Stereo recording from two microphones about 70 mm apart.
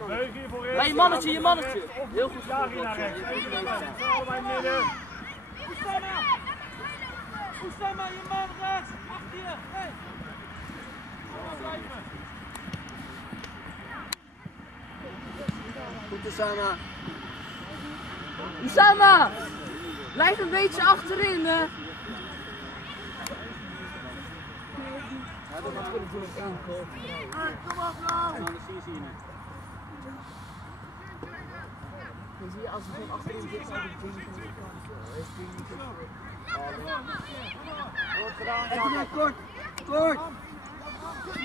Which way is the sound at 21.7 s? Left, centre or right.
Right.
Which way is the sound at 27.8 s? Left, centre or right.
Right.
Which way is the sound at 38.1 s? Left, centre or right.
Right.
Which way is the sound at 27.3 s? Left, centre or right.
Right.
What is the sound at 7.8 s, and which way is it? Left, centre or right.
A man's voice, left.